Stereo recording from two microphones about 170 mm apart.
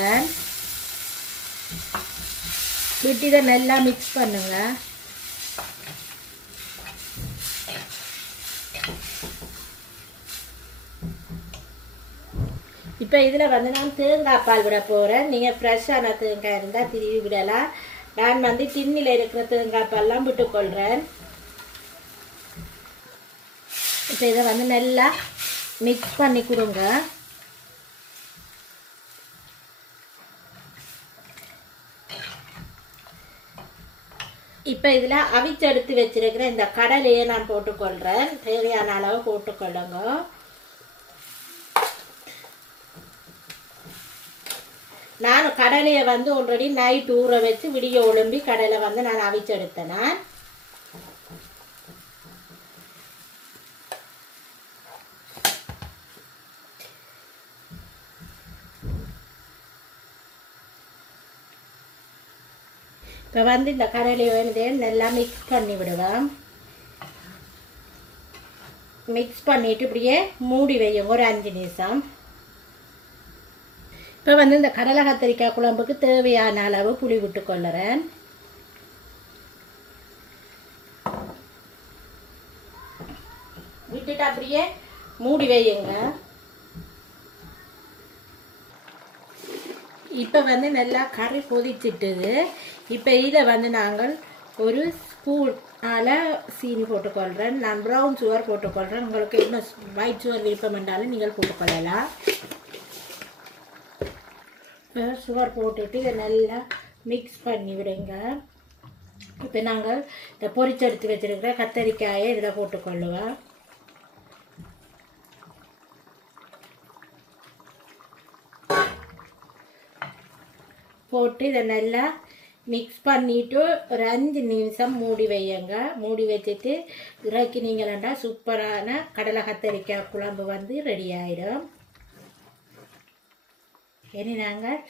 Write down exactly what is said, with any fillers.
விட்டு இதை நல்லா மிக்ஸ் பண்ணுங்க. இப்போ இதில் வந்து நான் தேங்காய் பால் விட போகிறேன். நீங்கள் ஃப்ரெஷ்ஷான தேங்காய் இருந்தால் திருவி விடலாம். நான் வந்து டின்னில் இருக்கிற தேங்காய் பால்லாம் விட்டுக்கொள்கிறேன். இப்போ இதை வந்து நல்லா மிக்ஸ் பண்ணி கொடுங்க. இப்போ இதில் அவிச்சு எடுத்து வச்சிருக்கிற இந்த கடலையை நான் போட்டுக்கொள்கிறேன். தேவையான அளவு போட்டுக்கொள்ளுங்க. நான் கடலையை வந்து ஆல்ரெடி நைட் ஊற வச்சு விடிய ஒழும்பி கடலை வந்து நான் அவிச்சு எடுத்தேன். நான் இப்போ வந்து இந்த கடலையை வந்து நல்லா மிக்ஸ் பண்ணி விடுவேன். மிக்ஸ் பண்ணிவிட்டு இப்படியே மூடி வையும் ஒரு அஞ்சு நிமிஷம். இப்போ வந்து இந்த கடலை கத்திரிக்காய் குழம்புக்கு தேவையான அளவு புளி விட்டு கொள்ளுறேன். விட்டுட்டு அப்படியே மூடி வையுங்க. இப்போ வந்து நல்லா கறி கொதிச்சிட்டுது. இப்போ இதை வந்து நாங்கள் ஒரு ஸ்பூனால் சீனி போட்டுக்கொள்கிறேன். நான் ப்ரௌன் சுகர் போட்டுக்கொள்கிறேன். உங்களுக்கு என்ன ஒயிட் சுகர் விருப்பம் என்றாலும் நீங்கள் போட்டுக்கொள்ளலாம். சுகர் போட்டுட்டு இதை நல்லா மிக்ஸ் பண்ணி விடுங்க. இப்போ நாங்கள் இந்த பொரிச்செடுத்து வச்சுருக்கிற கத்தரிக்காயை இதில் போட்டுக்கொள்ளுவேன். போட்டு இதை நல்லா மிக்ஸ் பண்ணிவிட்டு ஒரு அஞ்சு நிமிஷம் மூடி வையுங்க. மூடி வச்சுட்டு இறக்கினீங்களா சூப்பரான கடலை கத்தரிக்காய் குழம்பு வந்து ரெடி ஆகிடும். இனி நாங்கள்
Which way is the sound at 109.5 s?
50° right (ahead or behind).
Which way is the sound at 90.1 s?
90° right.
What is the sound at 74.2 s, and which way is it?
A woman's voice, 80° right.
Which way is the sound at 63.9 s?
40° right (ahead or behind).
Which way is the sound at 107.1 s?
45° right (ahead or behind).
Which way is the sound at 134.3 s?
50° right (ahead or behind).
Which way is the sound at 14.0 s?
45° right (ahead or behind).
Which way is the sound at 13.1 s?
70° right (ahead or behind).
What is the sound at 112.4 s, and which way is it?
A woman's voice, 50° right (ahead or behind).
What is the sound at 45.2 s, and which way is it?
A woman's voice, 45° right (ahead or behind).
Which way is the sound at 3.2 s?
70° right (ahead or behind).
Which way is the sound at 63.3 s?
55° right (ahead or behind).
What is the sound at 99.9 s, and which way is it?
Speech, 80° right.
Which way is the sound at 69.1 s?
45° right (ahead or behind).